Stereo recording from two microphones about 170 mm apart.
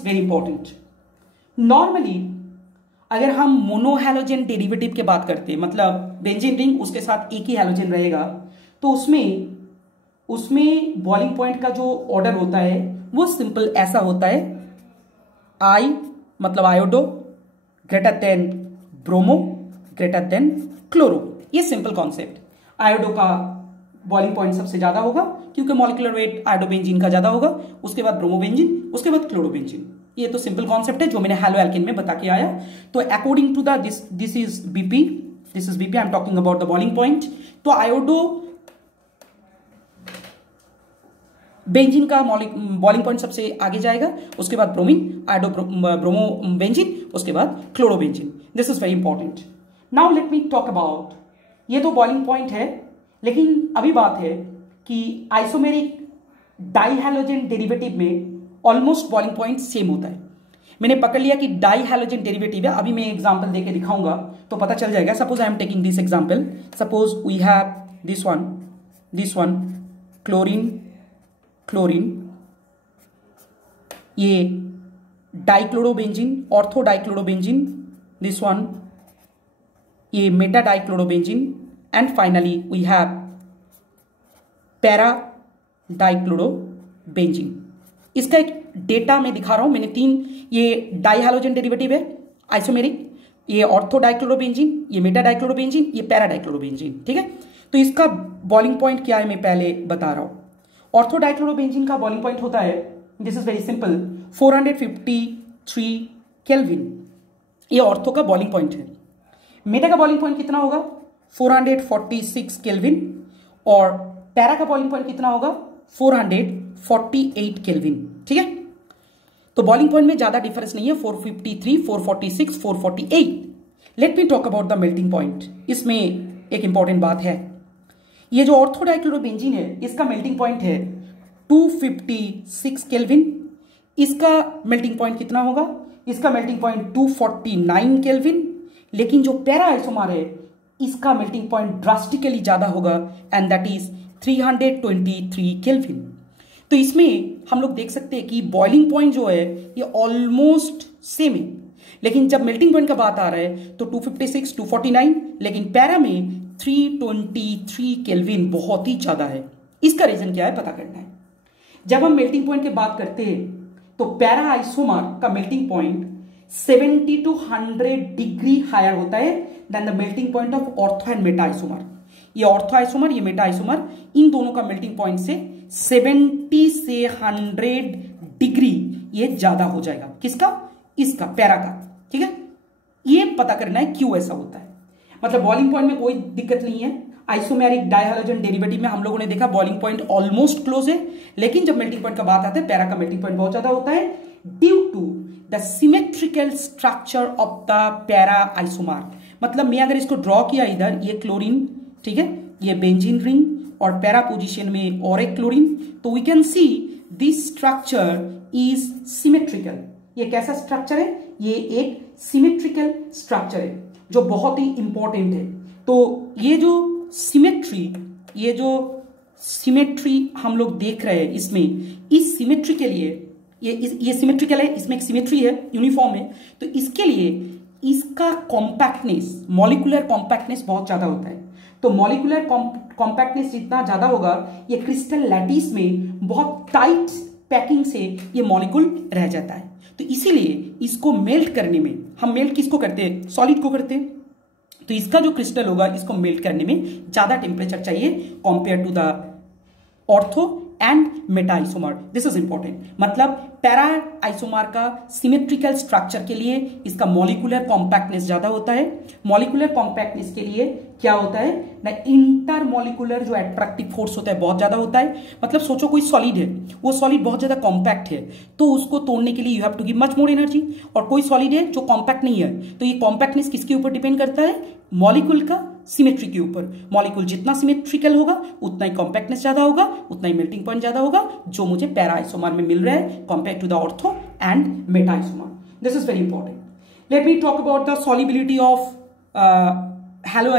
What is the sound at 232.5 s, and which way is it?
A woman's voice, 20° right (ahead or behind).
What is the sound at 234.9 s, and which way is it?
A woman's voice, 30° right (ahead or behind).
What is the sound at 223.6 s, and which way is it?
A woman's voice, 45° right (ahead or behind).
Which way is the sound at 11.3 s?
25° right (ahead or behind).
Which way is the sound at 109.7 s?
25° right (ahead or behind).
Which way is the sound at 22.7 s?
30° right (ahead or behind).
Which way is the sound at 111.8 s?
30° right (ahead or behind).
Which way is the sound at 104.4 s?
30° right (ahead or behind).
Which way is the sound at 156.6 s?
40° right (ahead or behind).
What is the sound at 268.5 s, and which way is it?
Speech, 35° right (ahead or behind).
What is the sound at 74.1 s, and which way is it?
Speech, 30° right (ahead or behind).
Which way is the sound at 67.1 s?
30° right (ahead or behind).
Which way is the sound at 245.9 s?
40° right (ahead or behind).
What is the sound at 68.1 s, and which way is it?
Speech, 25° right (ahead or behind).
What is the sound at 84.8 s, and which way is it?
Speech, 35° right (ahead or behind).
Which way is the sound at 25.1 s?
30° right (ahead or behind).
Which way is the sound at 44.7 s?
30° right (ahead or behind).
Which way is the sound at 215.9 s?
35° right (ahead or behind).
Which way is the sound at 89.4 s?
35° right (ahead or behind).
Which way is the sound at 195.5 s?
35° right (ahead or behind).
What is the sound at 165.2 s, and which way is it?
A woman's voice, 35° right (ahead or behind).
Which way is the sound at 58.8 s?
25° right (ahead or behind).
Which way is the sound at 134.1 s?
40° right (ahead or behind).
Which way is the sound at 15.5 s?
30° right (ahead or behind).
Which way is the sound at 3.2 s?
25° right (ahead or behind).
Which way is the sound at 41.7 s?
30° right (ahead or behind).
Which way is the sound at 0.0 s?
35° right (ahead or behind).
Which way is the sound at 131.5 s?
30° right (ahead or behind).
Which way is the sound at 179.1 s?
40° right (ahead or behind).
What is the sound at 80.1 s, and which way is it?
Speech, 30° right (ahead or behind).